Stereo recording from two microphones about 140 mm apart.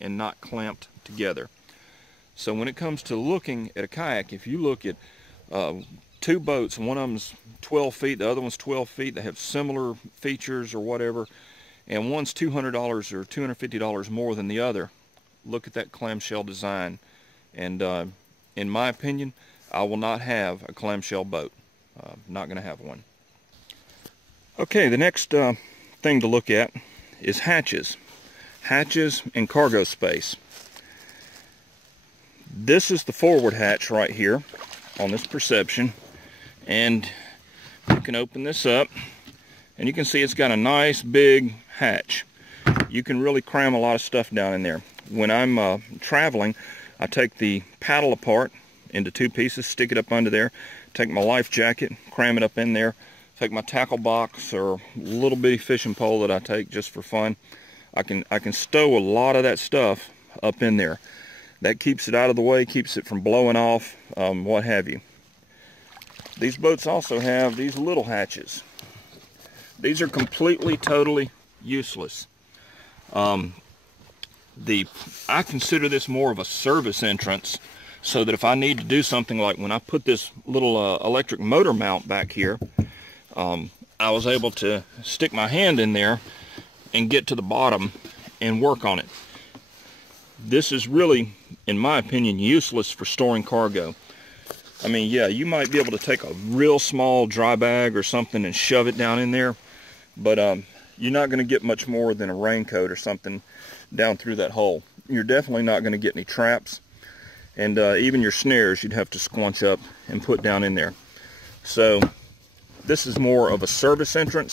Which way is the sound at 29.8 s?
30° left (ahead or behind).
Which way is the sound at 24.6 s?
10° left (ahead or behind).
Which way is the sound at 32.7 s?
15° left (ahead or behind).